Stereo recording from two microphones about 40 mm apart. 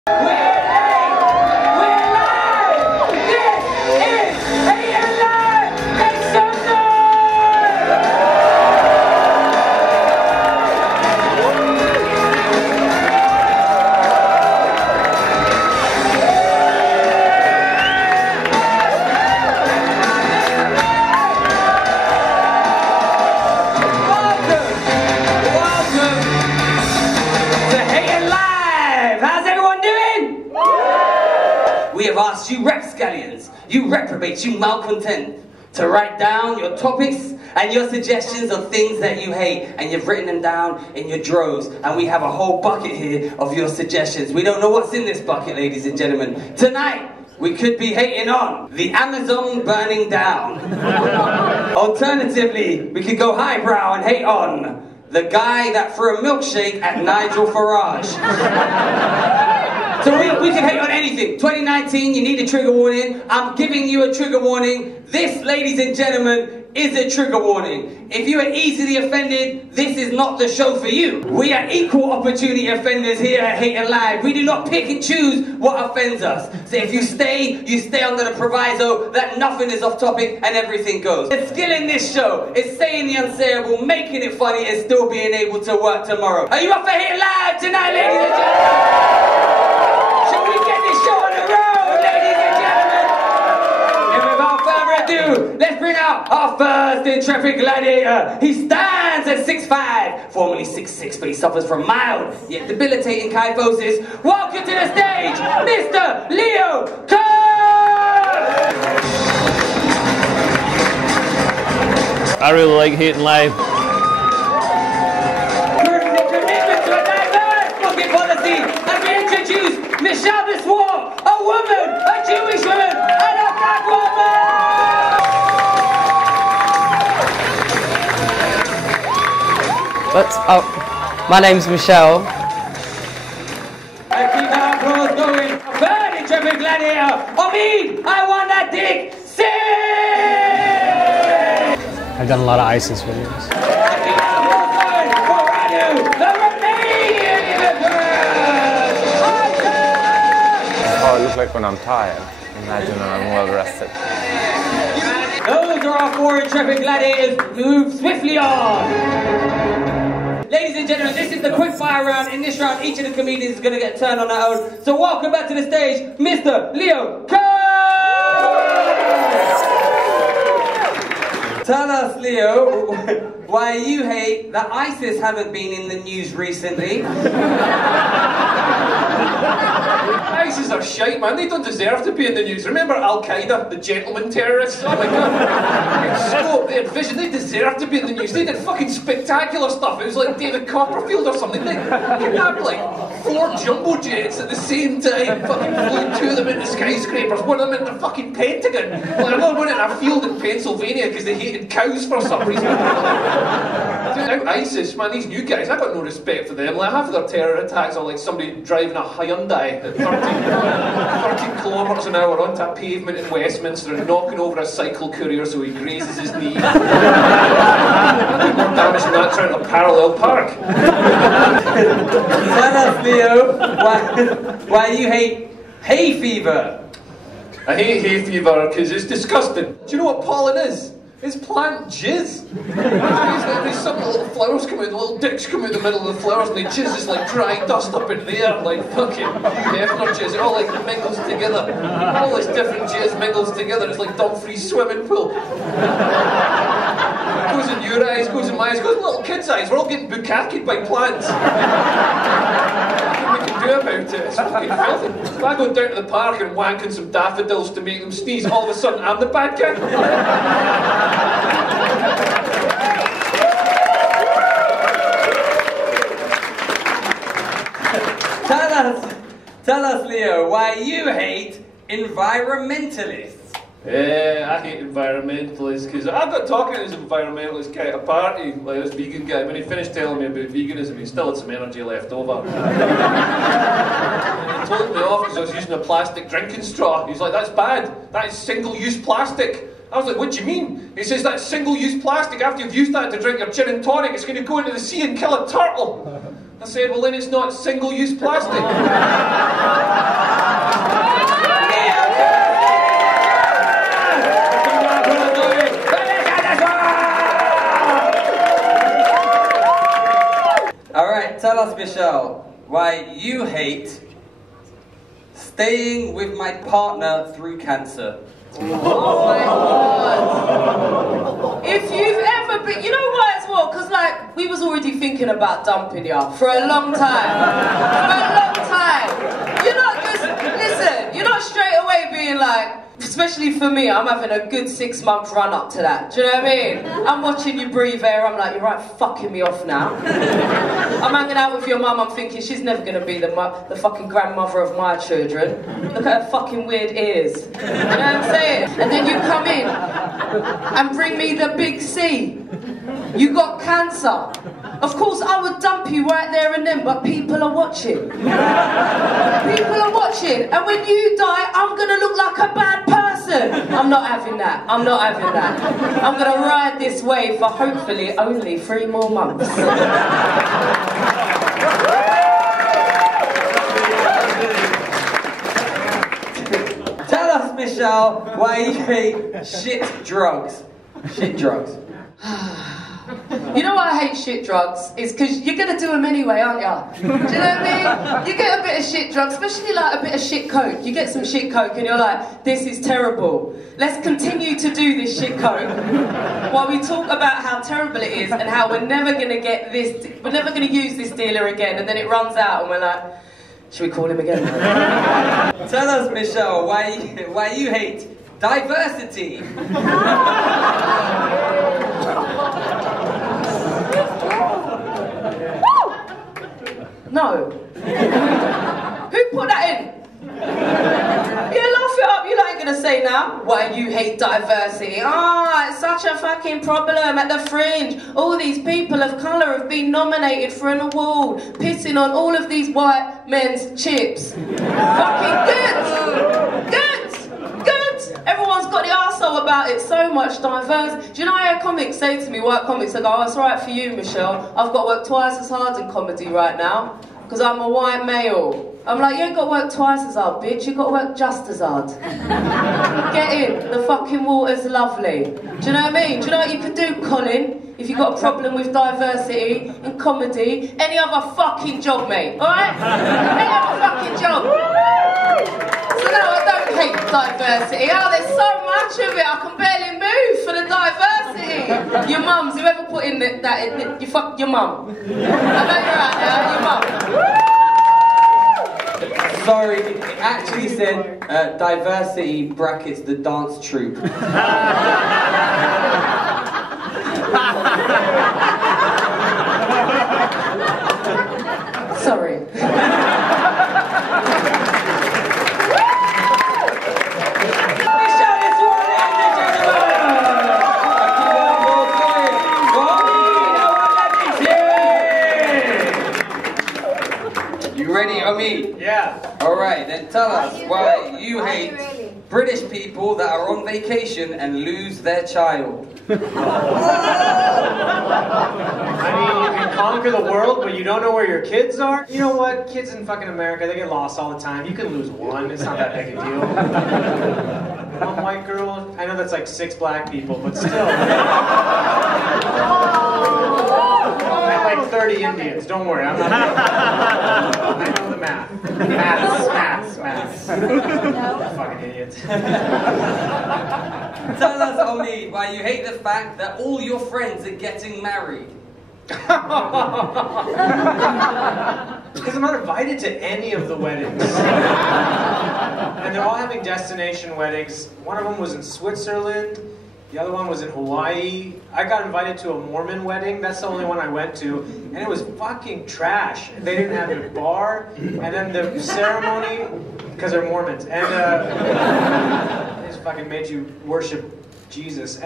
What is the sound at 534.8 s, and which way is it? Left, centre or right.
A man's voice, centre.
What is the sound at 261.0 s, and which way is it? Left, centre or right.
Speech, centre.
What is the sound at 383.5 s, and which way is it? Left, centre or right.
A woman's voice, centre.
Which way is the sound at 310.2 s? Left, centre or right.
Right.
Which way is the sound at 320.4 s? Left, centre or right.
Left.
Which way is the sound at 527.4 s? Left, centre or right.
Centre.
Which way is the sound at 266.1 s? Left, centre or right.
Centre.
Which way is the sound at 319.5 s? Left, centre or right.
Left.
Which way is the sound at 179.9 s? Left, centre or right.
Centre.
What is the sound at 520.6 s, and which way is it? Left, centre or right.
A man's voice, centre.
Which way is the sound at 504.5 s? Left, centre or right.
Centre.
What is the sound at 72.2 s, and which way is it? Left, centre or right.
A man's voice, centre.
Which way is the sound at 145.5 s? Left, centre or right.
Centre.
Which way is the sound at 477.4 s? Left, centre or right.
Centre.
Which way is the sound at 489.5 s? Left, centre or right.
Left.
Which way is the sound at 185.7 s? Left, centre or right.
Centre.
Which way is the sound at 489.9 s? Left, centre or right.
Centre.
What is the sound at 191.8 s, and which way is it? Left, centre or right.
A woman's voice, centre.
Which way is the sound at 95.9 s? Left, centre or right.
Centre.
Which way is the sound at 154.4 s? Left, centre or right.
Centre.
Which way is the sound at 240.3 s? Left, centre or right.
Centre.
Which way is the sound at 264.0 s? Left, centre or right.
Centre.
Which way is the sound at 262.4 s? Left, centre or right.
Left.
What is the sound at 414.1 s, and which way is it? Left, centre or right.
Chatter, centre.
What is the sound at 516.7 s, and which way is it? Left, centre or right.
Speech, right.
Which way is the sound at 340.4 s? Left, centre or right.
Left.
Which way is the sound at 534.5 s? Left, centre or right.
Centre.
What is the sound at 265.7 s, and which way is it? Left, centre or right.
Crowd, centre.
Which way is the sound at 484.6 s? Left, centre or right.
Centre.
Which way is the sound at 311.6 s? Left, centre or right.
Centre.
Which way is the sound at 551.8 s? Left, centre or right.
Centre.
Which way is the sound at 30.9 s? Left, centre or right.
Centre.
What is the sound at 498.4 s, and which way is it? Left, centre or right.
Run, centre.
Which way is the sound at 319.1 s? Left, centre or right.
Centre.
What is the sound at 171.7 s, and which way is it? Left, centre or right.
Speech, centre.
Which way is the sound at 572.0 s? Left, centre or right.
Centre.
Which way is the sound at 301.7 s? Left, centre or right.
Centre.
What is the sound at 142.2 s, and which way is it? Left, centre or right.
A man's voice, centre.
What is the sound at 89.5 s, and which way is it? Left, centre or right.
Crowd, centre.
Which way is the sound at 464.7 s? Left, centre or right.
Centre.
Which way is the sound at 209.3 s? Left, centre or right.
Centre.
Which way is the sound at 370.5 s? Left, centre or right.
Centre.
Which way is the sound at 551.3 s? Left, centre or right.
Left.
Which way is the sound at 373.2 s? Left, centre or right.
Centre.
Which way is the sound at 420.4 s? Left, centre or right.
Centre.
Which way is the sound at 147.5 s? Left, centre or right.
Centre.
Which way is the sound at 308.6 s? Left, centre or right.
Centre.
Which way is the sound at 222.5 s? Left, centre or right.
Centre.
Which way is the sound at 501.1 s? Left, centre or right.
Centre.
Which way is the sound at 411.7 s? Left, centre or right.
Centre.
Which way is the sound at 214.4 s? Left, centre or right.
Centre.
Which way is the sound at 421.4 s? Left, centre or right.
Centre.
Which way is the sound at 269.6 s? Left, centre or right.
Centre.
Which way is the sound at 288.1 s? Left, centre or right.
Centre.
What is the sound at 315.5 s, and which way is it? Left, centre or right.
A man's voice, centre.